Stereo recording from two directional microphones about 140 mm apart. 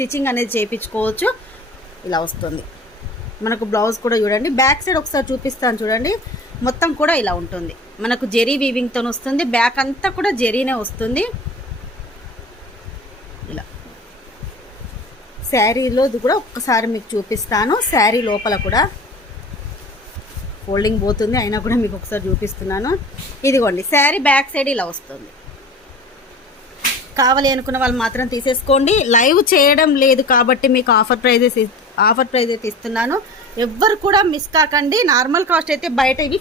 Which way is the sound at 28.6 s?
50° left (ahead or behind).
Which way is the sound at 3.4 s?
20° left (ahead or behind).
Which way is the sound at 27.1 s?
25° right (ahead or behind).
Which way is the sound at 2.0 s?
35° left (ahead or behind).